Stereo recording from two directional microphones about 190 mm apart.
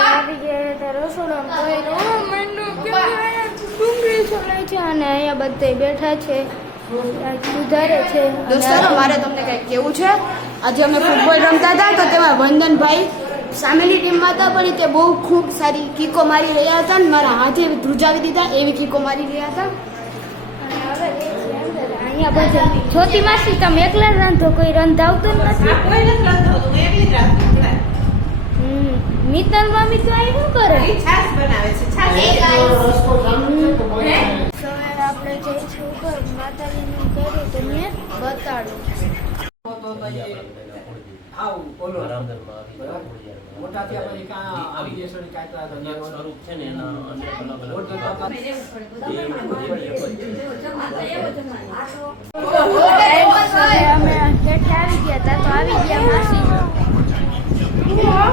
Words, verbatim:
આવી ગયા ત્યાં રસોડામાં ડુંગળી સોલાય છે અને અહીંયા બધા બેઠા છે સુધારે છે. દોસ્તો મારે તમને કંઈક કેવું છે. આજે અમે ફૂટબોલ રમતા હતા તો તેમાં વંદનભાઈ સામેની ટીમમાં હતા પણ તે બહુ ખૂબ સારી કિકો મારી રહ્યા હતા ને મારા હાથે ધ્રુજાવી દીધા એવી કિકો મારી રહ્યા હતા. અહીંયા બધા જ્યોતિ માસી તમે એકલા રાંધો કોઈ રંધાવતો નથી. મિત્તલ મમ્મી તો અહીં શું કરે છાશ બનાવે છે. છાશ સવારે આપણે જઈશું ઉપર માતાજીનું કર્યું તમને બતાડું. અમે હેઠે આવી ગયા હતા તો આવી ગયા માસી.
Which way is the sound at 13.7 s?
15° right (ahead or behind).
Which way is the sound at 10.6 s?
25° right (ahead or behind).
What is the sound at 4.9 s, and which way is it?
Speech, 5° right (ahead or behind).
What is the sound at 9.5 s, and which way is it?
Speech, centre (ahead or behind).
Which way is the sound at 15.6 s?
Centre (ahead or behind).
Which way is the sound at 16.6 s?
25° right (ahead or behind).